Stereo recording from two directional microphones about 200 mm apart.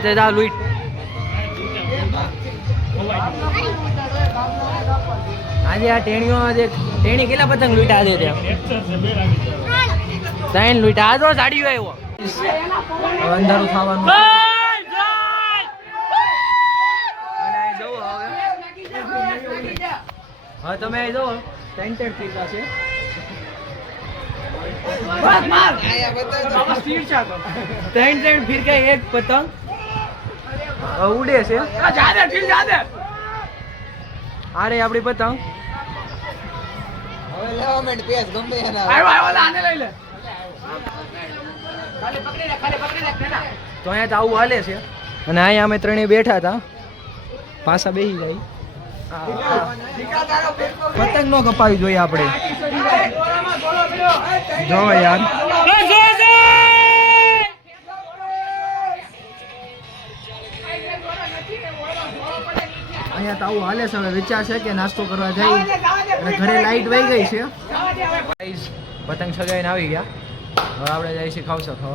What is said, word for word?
Đây ra lui. આજે આ ટેણીઓ આજે ટેણી કેટલા પતંગ લૂંટા આજે ત્યાં ત્રણ લૂંટા આ તો સાડીઓ આવ્યો અંધારું થવાનું હા તમે અહીં જો ટેન્ટેડ થઈ જશે બસ માર આયા બતા બાબા સ્પીડ છે તો ટેન્ટેડ ફિર કે એક પતંગ ઉડે છે આ જા દે ઠીક જા દે આરે આપડી પતંગ હવે લેવા મેડ પેસ ગમે એના આયો આયો આને લઈ લે ખાલી પકડી લે ખાલી પકડી લે ના તો અહીંયા તો આવું હાલે છે અને અહીંયા અમે ત્રણે બેઠા હતા પાછા બેહી જાય પતંગ નો કપાવી જોઈએ આપણે જો યાર અહીંયા તો આવું હાલે છે હવે વિચાર છે કે નાસ્તો કરવા જઈ અને ઘરે લાઈટ વહી ગઈ છે પતંગ સગાઈને આવી ગયા હવે આપણે જઈએ છીએ ખાવશો ખાવા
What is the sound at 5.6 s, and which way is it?
Speech, centre (ahead or behind).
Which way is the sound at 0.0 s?
Centre (ahead or behind).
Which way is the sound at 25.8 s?
50° left (ahead or behind).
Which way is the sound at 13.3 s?
15° left (ahead or behind).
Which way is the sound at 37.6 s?
25° left (ahead or behind).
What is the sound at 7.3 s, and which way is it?
A woman's voice, 55° left (ahead or behind).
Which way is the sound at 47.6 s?
60° left (ahead or behind).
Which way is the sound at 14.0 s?
Centre (ahead or behind).